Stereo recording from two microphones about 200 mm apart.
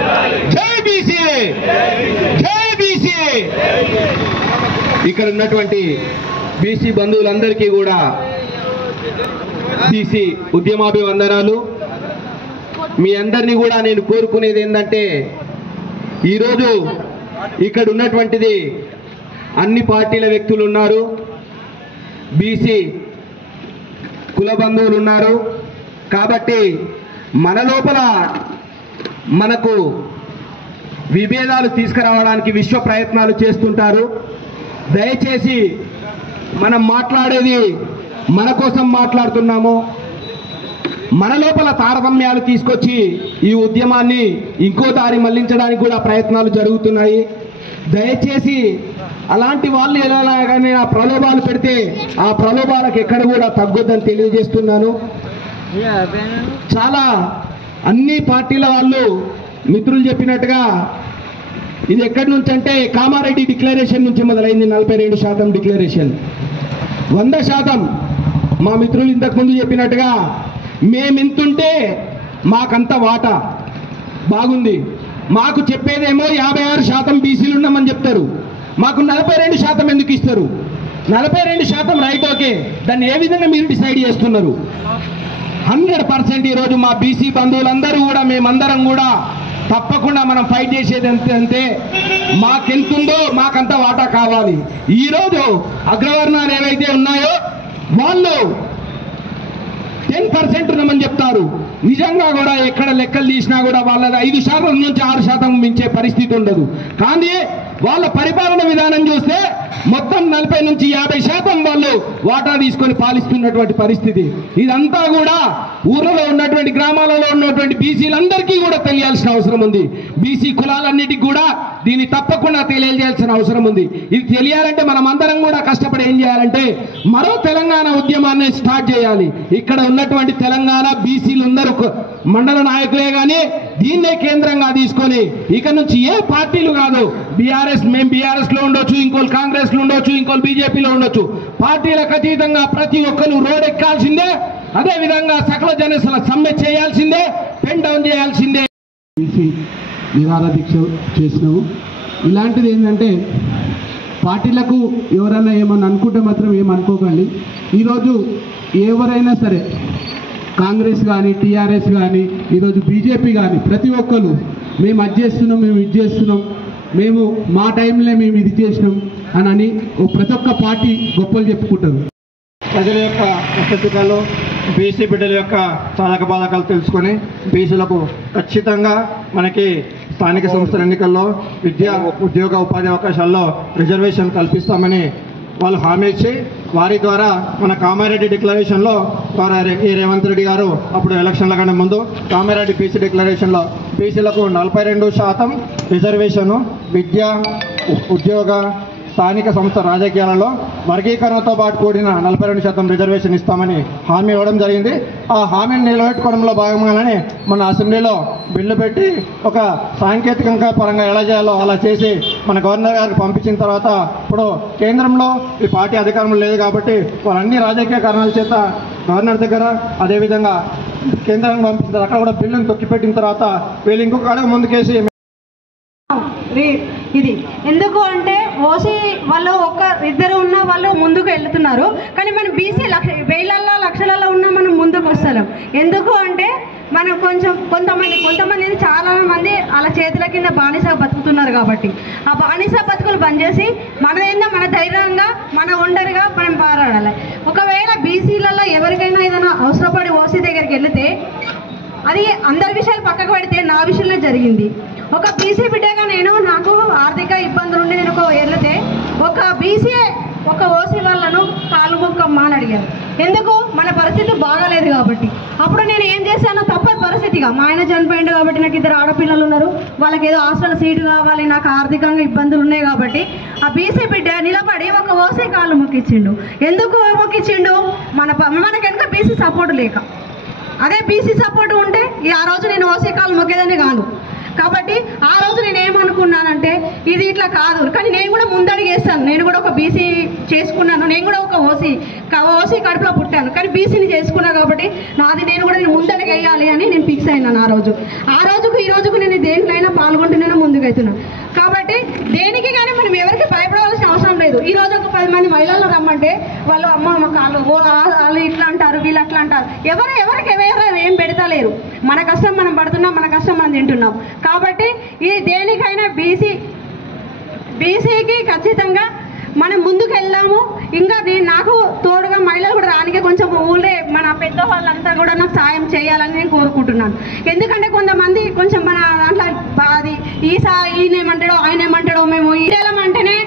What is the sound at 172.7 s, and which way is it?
A man's voice, 40° right (ahead or behind).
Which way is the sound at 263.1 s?
40° right (ahead or behind).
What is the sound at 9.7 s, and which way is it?
A man's voice, 50° right (ahead or behind).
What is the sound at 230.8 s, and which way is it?
A man's voice, 50° right (ahead or behind).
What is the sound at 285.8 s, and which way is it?
A man's voice, 55° right (ahead or behind).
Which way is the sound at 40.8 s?
50° right (ahead or behind).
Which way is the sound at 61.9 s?
45° right (ahead or behind).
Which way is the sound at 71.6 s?
45° right (ahead or behind).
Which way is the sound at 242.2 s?
50° right (ahead or behind).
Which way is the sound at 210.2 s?
35° right (ahead or behind).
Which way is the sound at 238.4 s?
50° right (ahead or behind).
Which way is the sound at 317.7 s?
50° right (ahead or behind).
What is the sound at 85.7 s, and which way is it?
A man's voice, 45° right (ahead or behind).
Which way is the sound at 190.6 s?
40° right (ahead or behind).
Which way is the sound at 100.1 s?
45° right (ahead or behind).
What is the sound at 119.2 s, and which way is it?
A man's voice, 50° right (ahead or behind).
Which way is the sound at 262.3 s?
50° right (ahead or behind).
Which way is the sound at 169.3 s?
35° right (ahead or behind).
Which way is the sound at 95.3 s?
50° right (ahead or behind).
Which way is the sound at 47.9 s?
45° right (ahead or behind).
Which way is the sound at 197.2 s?
35° right (ahead or behind).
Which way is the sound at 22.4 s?
50° right (ahead or behind).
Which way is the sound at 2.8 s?
40° right (ahead or behind).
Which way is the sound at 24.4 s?
50° right (ahead or behind).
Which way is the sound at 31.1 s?
50° right (ahead or behind).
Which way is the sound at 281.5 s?
55° right (ahead or behind).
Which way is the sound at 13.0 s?
35° right (ahead or behind).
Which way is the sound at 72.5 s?
50° right (ahead or behind).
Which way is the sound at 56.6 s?
45° right (ahead or behind).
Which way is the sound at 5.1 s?
45° right (ahead or behind).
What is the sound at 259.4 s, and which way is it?
A woman's voice, 50° right (ahead or behind).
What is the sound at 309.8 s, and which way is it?
A woman's voice, 50° right (ahead or behind).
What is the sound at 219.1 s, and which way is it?
A man's voice, 35° right (ahead or behind).